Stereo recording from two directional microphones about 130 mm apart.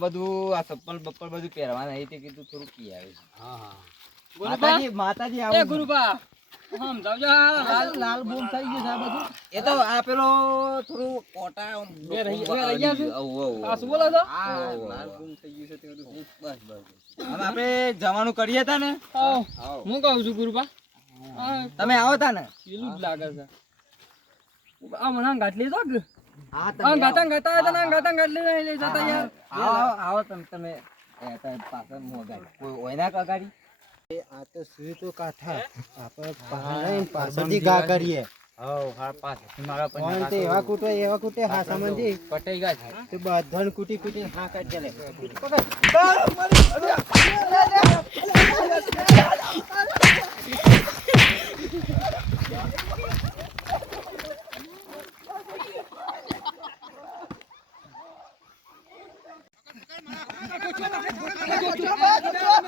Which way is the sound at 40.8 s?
70° right (ahead or behind).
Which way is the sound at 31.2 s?
5° left (ahead or behind).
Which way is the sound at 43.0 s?
70° right (ahead or behind).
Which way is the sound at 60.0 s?
90° right.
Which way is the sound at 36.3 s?
35° right (ahead or behind).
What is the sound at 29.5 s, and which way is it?
Speech, 15° right (ahead or behind).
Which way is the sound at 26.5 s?
45° left (ahead or behind).